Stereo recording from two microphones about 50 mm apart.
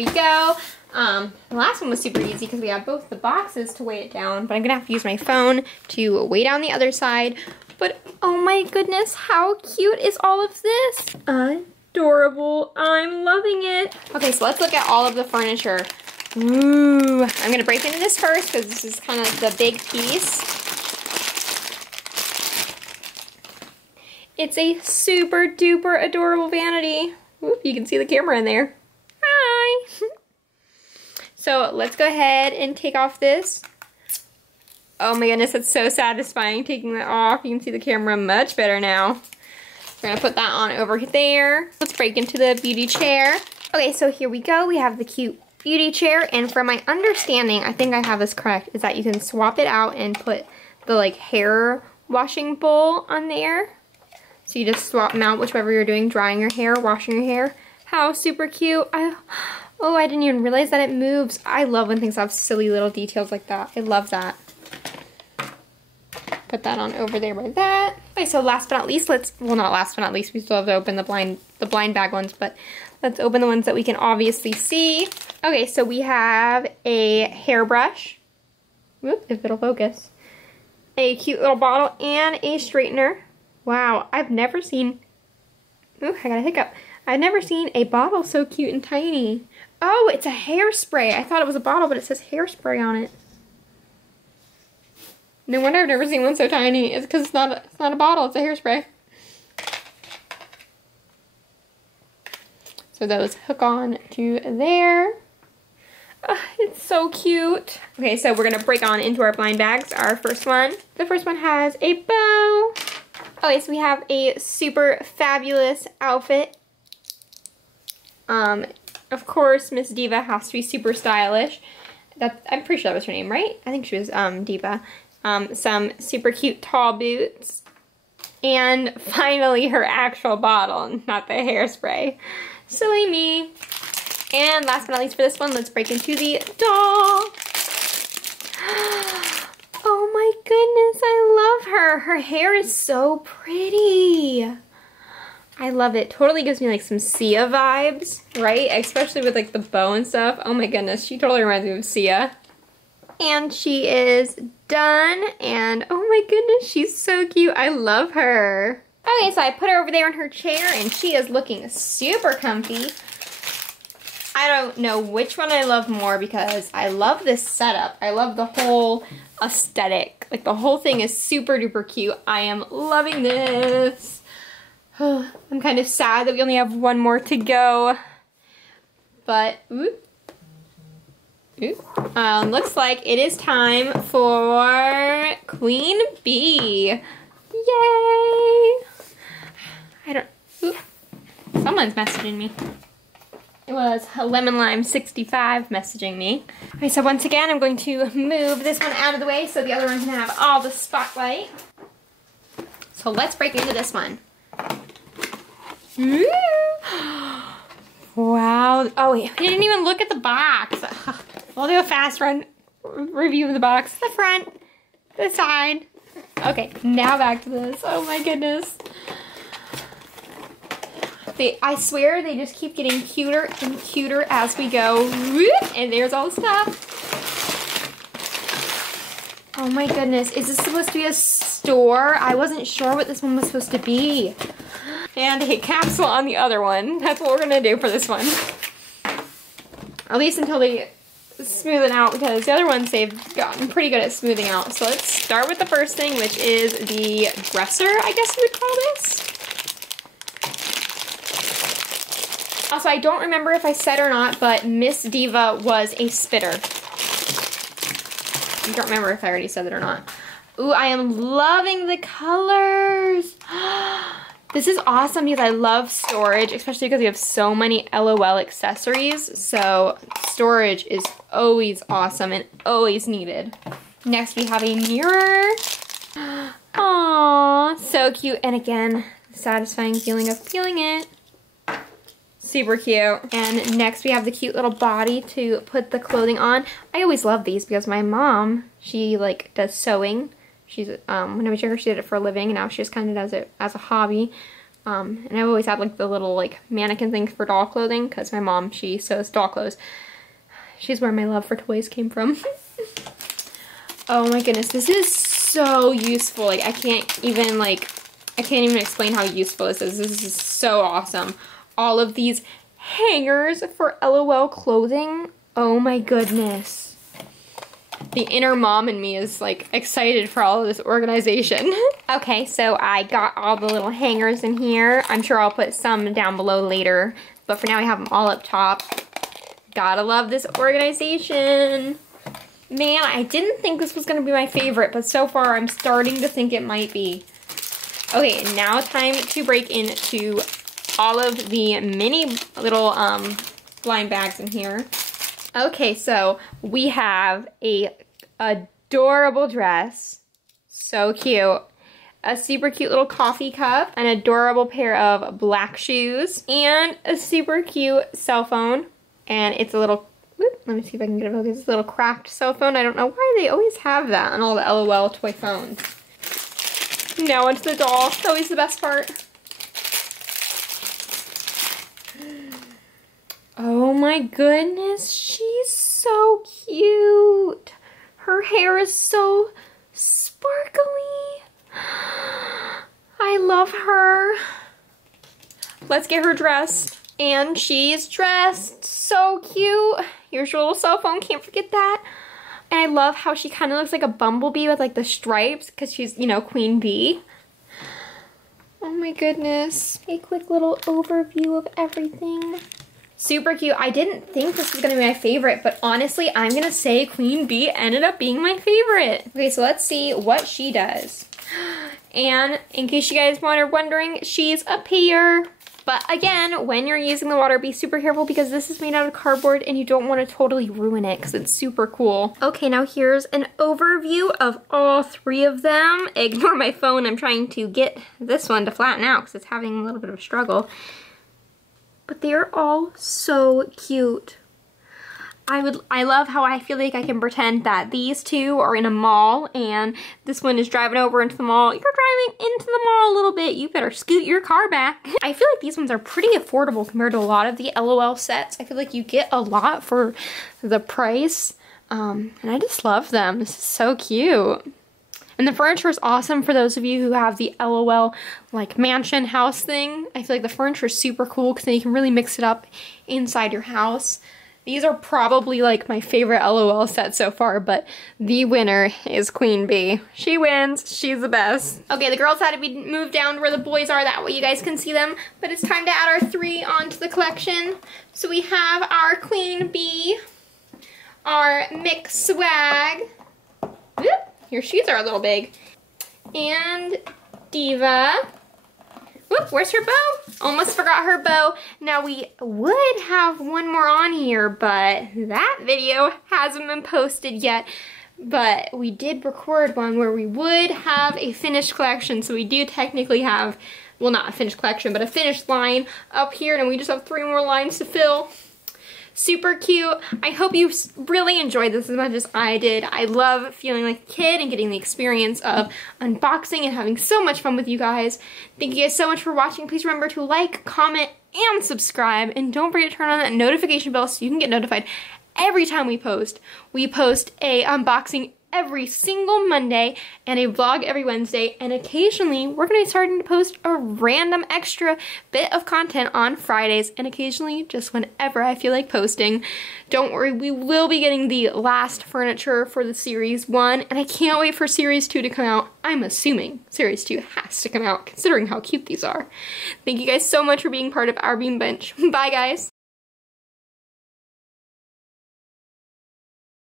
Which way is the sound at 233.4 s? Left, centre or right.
Right.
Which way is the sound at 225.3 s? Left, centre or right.
Centre.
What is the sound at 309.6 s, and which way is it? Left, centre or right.
Speech, centre.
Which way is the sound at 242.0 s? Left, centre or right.
Centre.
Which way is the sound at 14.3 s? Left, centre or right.
Right.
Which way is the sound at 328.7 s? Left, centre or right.
Centre.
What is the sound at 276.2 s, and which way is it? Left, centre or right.
Speech, right.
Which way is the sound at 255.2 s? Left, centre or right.
Right.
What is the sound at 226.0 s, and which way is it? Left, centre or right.
Speech, right.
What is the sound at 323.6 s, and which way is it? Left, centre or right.
Speech, centre.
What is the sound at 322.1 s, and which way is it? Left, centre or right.
A woman's voice, right.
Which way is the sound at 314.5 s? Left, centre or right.
Right.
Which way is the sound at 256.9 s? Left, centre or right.
Centre.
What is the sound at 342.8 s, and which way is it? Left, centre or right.
A woman's voice, right.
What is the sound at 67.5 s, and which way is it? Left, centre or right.
A woman's voice, right.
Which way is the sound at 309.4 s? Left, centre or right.
Right.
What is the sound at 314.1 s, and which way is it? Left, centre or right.
Speech, centre.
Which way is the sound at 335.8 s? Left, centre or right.
Right.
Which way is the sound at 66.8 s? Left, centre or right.
Centre.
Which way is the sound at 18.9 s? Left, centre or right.
Right.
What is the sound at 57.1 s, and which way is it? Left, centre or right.
Speech, centre.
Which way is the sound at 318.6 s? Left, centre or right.
Right.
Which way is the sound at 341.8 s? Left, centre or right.
Centre.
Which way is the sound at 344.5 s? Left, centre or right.
Right.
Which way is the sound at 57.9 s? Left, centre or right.
Right.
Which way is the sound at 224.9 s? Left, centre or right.
Centre.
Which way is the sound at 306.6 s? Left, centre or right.
Centre.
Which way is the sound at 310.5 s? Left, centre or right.
Right.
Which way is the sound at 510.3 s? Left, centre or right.
Right.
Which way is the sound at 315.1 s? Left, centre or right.
Centre.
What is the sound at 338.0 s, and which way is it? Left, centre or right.
A woman's voice, right.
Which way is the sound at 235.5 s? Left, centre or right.
Right.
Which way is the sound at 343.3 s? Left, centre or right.
Right.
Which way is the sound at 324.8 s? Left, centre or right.
Centre.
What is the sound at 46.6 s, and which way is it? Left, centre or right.
A woman's voice, centre.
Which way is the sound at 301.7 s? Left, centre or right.
Right.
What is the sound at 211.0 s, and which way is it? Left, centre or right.
Speech, centre.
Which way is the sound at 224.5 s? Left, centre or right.
Right.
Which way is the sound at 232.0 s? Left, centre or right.
Centre.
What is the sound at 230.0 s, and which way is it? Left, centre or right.
Speech, right.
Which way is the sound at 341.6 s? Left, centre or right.
Right.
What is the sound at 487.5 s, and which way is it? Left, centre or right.
A woman's voice, centre.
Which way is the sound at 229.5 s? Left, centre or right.
Centre.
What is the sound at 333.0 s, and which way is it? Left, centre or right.
Speech, right.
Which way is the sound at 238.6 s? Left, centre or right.
Right.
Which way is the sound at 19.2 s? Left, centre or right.
Centre.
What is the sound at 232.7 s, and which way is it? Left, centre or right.
Speech, centre.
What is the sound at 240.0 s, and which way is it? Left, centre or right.
Speech, centre.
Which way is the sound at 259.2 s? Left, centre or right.
Right.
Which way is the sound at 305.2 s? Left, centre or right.
Right.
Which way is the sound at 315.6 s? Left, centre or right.
Right.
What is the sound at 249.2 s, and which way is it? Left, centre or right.
Crumpling, centre.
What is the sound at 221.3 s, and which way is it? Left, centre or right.
A woman's voice, right.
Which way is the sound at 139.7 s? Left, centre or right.
Right.